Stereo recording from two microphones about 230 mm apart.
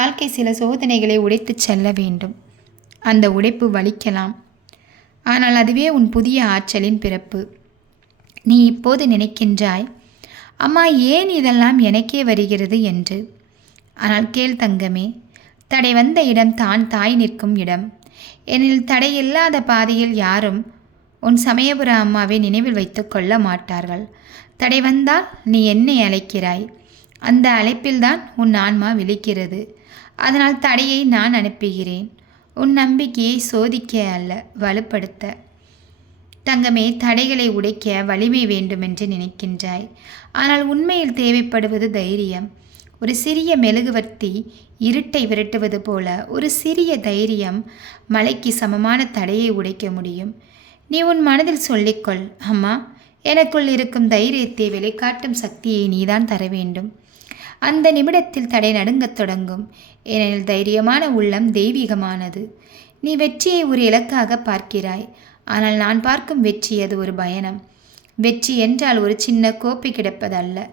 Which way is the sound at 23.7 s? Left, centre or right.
Right.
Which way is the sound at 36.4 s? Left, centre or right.
Right.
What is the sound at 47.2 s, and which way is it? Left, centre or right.
A woman's voice, right.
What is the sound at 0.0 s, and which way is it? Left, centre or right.
A woman's voice, right.